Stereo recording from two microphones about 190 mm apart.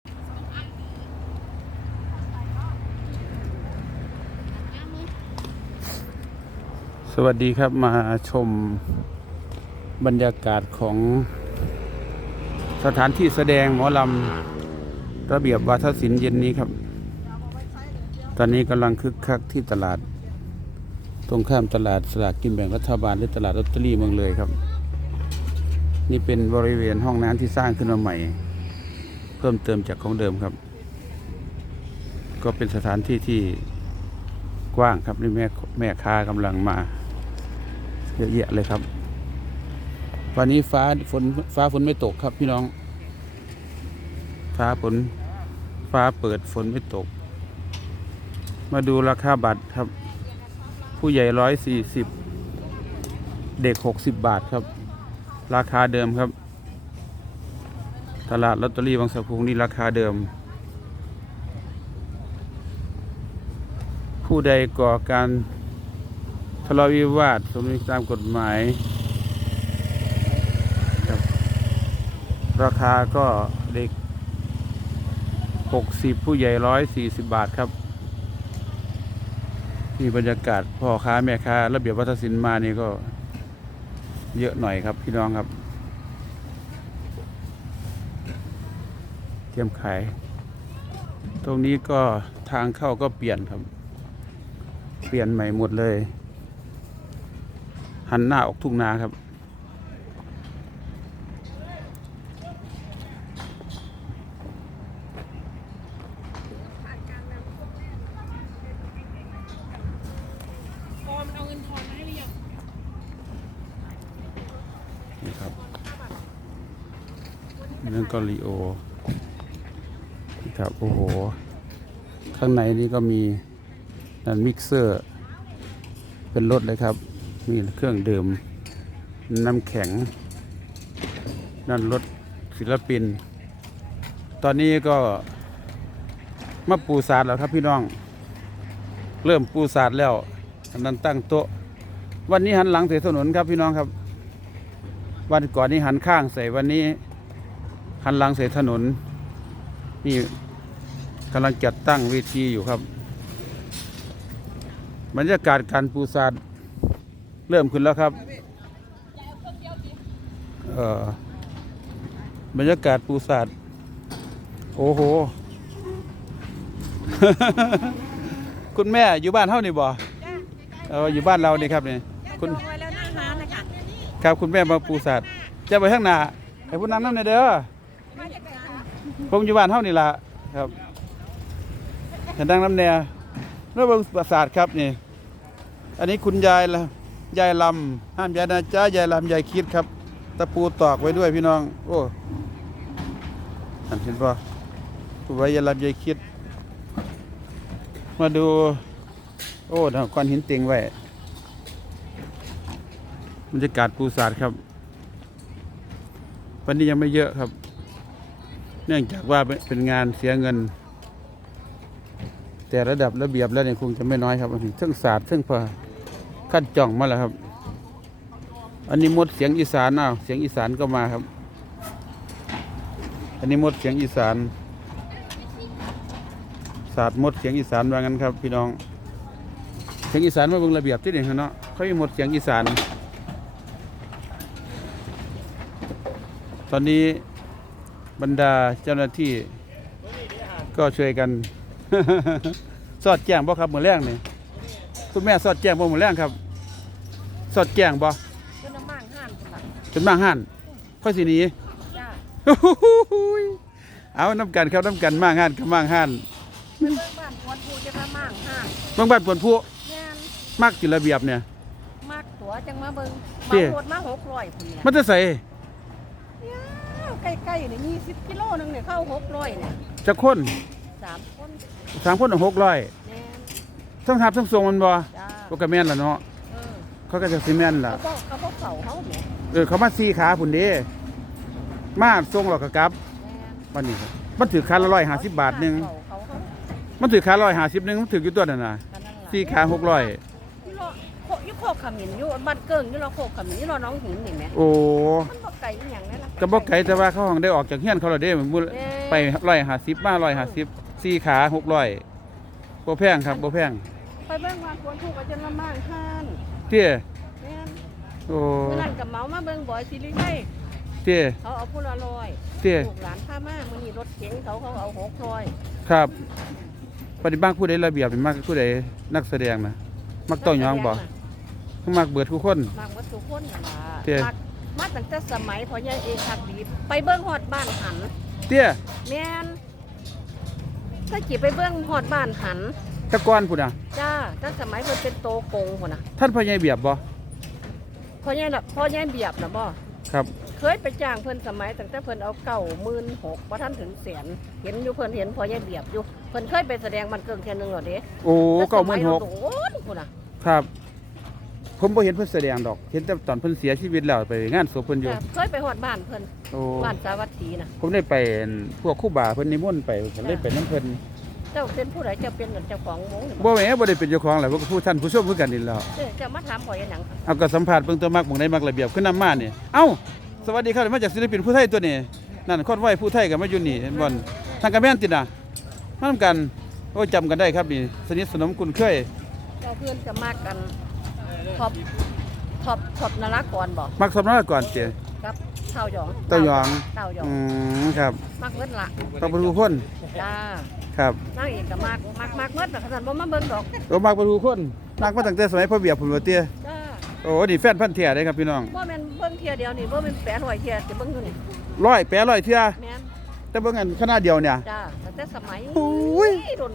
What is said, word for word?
สวัสดีครับมาชมบรรยากาศของสถานที่แสดงหมอลำระเบียบวาทศิลป์เย็นนี้ครับตอนนี้กำลังคึกคักที่ตลาดตรงข้ามตลาดสลากกินแบ่งรัฐบาลหรือตลาดลอตเตอรี่เมืองเลยครับนี่เป็นบริเวณห้องน้ำที่สร้างขึ้นมาใหม่เพิ่มเติมจากของเดิมครับก็เป็นสถานที่ที่กว้างครับนี่แม่แม่ค้ากำลังมาเยอะแยะเลยครับวันนี้ฟ้าฝนฟ้าฝนไม่ตกครับพี่น้องฟ้าฝนฟ้าเปิดฝนไม่ตกมาดูราคาบัตรครับผู้ใหญ่ร้อยสี่สิบเด็กหกสิบบาทครับราคาเดิมครับตลาดลอตเตอรี่บางสะพุงนี่ราคาเดิมผู้ใดก่อการทะเลาะวิวาทสมมุติตามกฎหมายครับราคาก็เด็กหกสิบผู้ใหญ่ร้อยสี่สิบบาทครับนี่บรรยากาศพ่อค้าแม่ค้าระเบียบวัฒนศิลป์มานี่ก็เยอะหน่อยครับพี่น้องครับเตรียมขายตรงนี้ก็ทางเข้าก็เปลี่ยนครับเปลี่ยนใหม่หมดเลยหันหน้าออกทุ่งนาครับนี่ครับนั่นก็ลีโอครับโอ้โหข้างในนี่ก็มีนั่นมิกเซอร์เป็นรถเลยครับมีเครื่องดื่มน้ำแข็งนั่นรถศิลปินตอนนี้ก็มาปูสาดแล้วครับพี่น้องเริ่มปูสาดแล้วอันนั้นตั้งโต๊ะวันนี้หันหลังใส่ถนนครับพี่น้องครับวันก่อนนี้หันข้างใส่วันนี้หันหลังใส่ถนนนี่กำลังจัดตั้งเวทีอยู่ครับบรรยากาศการปูสาดเริ่มขึ้นแล้วครับเอ่อบรรยากาศปูสาดโอ้โห คุณแม่อยู่บ้านเท่านี่บ่เอออยู่บ้านเรานี่ครับนี่คุณครับคุณแม่มาปูสาดจะไปข้างหน้าไอ้พวกนั้นนั่นเด้อผมอยู่บ้านเท่านี่ล่ะครับฉันดังน้ำแนวแล้วบางปราสาทครับนี่อันนี้คุณยายละยายลำห้ามยายนะจ้ายายลำยายคิดครับตะปูตอกไว้ด้วยพี่น้องโอ้เห็นป่ะคุณไว้ยายลำยายคิดมาดูโอ้ดาวก้อนหินเตียงไว้บรรยากาศปูสาดครับวันนี้ยังไม่เยอะครับเนื่องจากว่าเป็นงานเสียเงิน แต่ระดับระเบียบแล้วเนี่ยคงจะไม่น้อยครับเชิงศาสตร์เชิงพอขั้นจ่องมาแล้วครับอันนี้มดเสียงอีสานอ้าวเสียงอีสานก็มาครับอันนี้มดเสียงอีสานศาสตร์มดเสียงอีสานว่างั้นครับพี่น้องเสียงอีสานมาเบิ่งระเบียบที่นี่เนาะเขามีมดเสียงอีสานตอนนี้บรรดาเจ้าหน้าที่ก็ช่วยกันสอดแจ้งบ่ครับมื้อแรกนี่คุณแม่สอดแจ้งบ่มื้อแรกครับสอดแจ้งบ่เป็นมั่งห่านเป็นมั่งห่านค่อยสิหนีเอาน้ำกันครับน้ำกันมั่งห่านกับมั่งห่านเบิ่งบ้านปวนผู้จะมามั่งห่านเบิ่งบ้านปวนผู้มักจิระเบียบเนี่ยมักตัวจังมาเบิ่งมาโหดมาหกร้อยพุ่นมันจะใส่ใกล้ๆเนี่ยยี่สิบกิโลนึงเนี่ยเข้าหกร้อยเนี่ยจะคนสามคนสามคนหกร้อยทั้งทับทั้งทรงมันบ่โปรแกรมแมนล่ะเนาะเขาก็จะซีเมนล่ะเขาเขาเสาเขาเนี่ยเออเขามาซีขาพุ่นเด้มาทรงหลอกกระกับวันนี้มันถือขาละร้อยห้าสิบบาทหนึ่งมันถือขาร้อยห้าสิบหนึ่งมันถืออยู่ตัวนั่นน่ะซีขาหกร้อยยุโคกขมิ้นอยู่บ้านเกิ่งอยู่เราโคกขมิ้นอยู่เราน้องหินนี่แม่โอ้มันบ่ไกลอย่างนั้นล่ะก็บ่ไกลแต่ว่าเขาห้องได้ออกจากเฮียนเขาแล้วเด้ไปร้อยห้าสิบมาร้อยห้าสิบสี่ขาหกร้อยบ่แพงครับบ่แพงไปเบิ่งว่าควรถูกก็จะละมั่งห่านเตี้ยแม่นโอ้นั่นกับเมามาเบิ่งบ่อยสิริไทยเตี้ยเขาเอาผู้ละร้อยเตี้ยลูกหลานพามามื้อนี้รถเก๋งเขาเขาเอาหกร้อยครับปฏิบัติผู้ใดระเบียบเป็นมากผู้ใดนักแสดงนะมักต้องยองบ่มักเบิดทุกคนมักเบิดทุกคนน่ะมักมาตั้งแต่สมัยพ่อใหญ่เอกทักดีไปเบิ่งฮอดบ้านหันเตี้ยแม่นถ้าขี่ไปเบื้องหอดบ้านหันตะกอนพุ่นน่ะจ้าตั้งสมัยเพิ่นเป็นโตโกงพุ่นน่ะท่านพ่อใหญ่เบียบบ่พ่อใหญ่น่ะพ่อใหญ่เบียบน่ะบ่ครับเคยไปจ้างเพิ่นสมัยตั้งแต่เพิ่นเอาเก้าหมื่นหกบ่ทันถึงแสนเห็นอยู่เพิ่นเห็นพ่อใหญ่เบียบอยู่เพิ่นเคยไปแสดงมันเกิงเทื่อนึงแล้วเด้โอ้เก้าหมื่นหกพุ่นน่ะครับผมบ่เห็นเพิ่นแสดงดอกเห็นแต่ตอนเพิ่นเสียชีวิตแล้วไปงานศพเพิ่นอยู่เคยไปฮอดบ้านเพิ่นบ้านสาวัตถีน่ะผมได้ไปพวกครูบาเพิ่นนิมนต์ไปก็เลยไปนำเพิ่นเจ้าเป็นผู้ใดเจ้าเป็นเจ้าของวงบ่แม่บ่ได้เป็นเจ้าของแหละบ่ก็ผู้ท่านผู้ชมคือกันนี่แล้วเออเจ้ามาถามข่อยอีหยังเอาก็สัมภาษณ์เบิ่งตัวมักหม่องใดมักระเบียบขึ้นนำมานี่เอ้าสวัสดีครับมาจากศิลปินผู้ไทยตัวนี้นั่นคอนไว้ผู้ไทยก็มาอยู่นี่เห็นบ่ทางกระแม่นติน่ะมานำกันโอ้จำกันได้ครับนี่สนิทสนมคุ้นเคยเจ้าเพื่อนจะมักกันท็อปท็อปท็อปนรากรบ่มักท็อปนรากรเจ้ครับเต่าหยองเต่าหยองเต่าหยองอืมครับมักเบิดละมักประตูคนจ้าครับนางเอกก็มักมักมักเบิดแต่ขนาดบ่มาเบิ่งดอกโอ้มักประตูคนมักมาตั้งแต่สมัยพ่อเบียบพุ่นว่าเตี้ยจ้าโอ้นี่แฟนพันธุ์แท้เด้ครับพี่น้องบ่แม่นเบิ่งเที่ยเดียวนี่บ่แม่นแปดร้อยเที่ยสิเบิ่งอยู่นี่ร้อยแปดร้อยเที่ยแม่นแต่เบิ่งอันคณะเดียวเนี่ยจ้าตั้งแต่สมัยโอ้ย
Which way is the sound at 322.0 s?
5° right (ahead or behind).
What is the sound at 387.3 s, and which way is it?
Speech, 15° right (ahead or behind).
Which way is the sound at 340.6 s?
5° left (ahead or behind).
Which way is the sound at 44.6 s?
Centre (ahead or behind).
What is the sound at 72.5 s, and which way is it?
Speech, 10° right (ahead or behind).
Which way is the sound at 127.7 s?
10° right (ahead or behind).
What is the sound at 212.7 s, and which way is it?
Speech, 15° right (ahead or behind).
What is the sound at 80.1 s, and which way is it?
Speech, 5° left (ahead or behind).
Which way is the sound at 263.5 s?
Centre (ahead or behind).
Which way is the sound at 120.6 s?
10° right (ahead or behind).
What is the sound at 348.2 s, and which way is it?
Speech, 10° right (ahead or behind).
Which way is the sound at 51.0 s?
5° right (ahead or behind).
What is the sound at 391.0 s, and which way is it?
Speech, 15° right (ahead or behind).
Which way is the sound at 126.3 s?
20° right (ahead or behind).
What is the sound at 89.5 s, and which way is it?
Speech, 10° right (ahead or behind).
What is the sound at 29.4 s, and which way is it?
Speech, centre (ahead or behind).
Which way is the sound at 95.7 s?
15° right (ahead or behind).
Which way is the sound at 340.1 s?
10° right (ahead or behind).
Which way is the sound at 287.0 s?
10° right (ahead or behind).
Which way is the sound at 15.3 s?
10° right (ahead or behind).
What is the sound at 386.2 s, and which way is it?
Speech, 20° right (ahead or behind).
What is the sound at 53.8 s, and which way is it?
Speech, 25° right (ahead or behind).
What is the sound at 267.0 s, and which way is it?
Speech, 5° left (ahead or behind).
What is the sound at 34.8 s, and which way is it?
Speech, 5° right (ahead or behind).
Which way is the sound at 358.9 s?
5° right (ahead or behind).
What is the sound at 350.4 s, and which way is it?
Speech, 10° right (ahead or behind).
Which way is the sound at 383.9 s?
10° right (ahead or behind).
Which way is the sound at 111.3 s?
50° right (ahead or behind).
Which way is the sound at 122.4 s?
25° right (ahead or behind).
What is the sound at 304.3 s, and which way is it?
Speech, 10° left (ahead or behind).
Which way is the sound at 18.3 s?
10° right (ahead or behind).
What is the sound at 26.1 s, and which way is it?
Speech, 25° right (ahead or behind).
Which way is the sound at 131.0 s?
40° left (ahead or behind).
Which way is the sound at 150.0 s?
5° right (ahead or behind).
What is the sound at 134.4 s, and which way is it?
Speech, centre (ahead or behind).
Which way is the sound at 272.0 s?
10° right (ahead or behind).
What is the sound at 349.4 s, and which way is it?
Speech, 5° left (ahead or behind).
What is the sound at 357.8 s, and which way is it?
Speech, 5° right (ahead or behind).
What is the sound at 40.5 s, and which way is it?
Speech, 30° right (ahead or behind).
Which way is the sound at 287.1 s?
10° right (ahead or behind).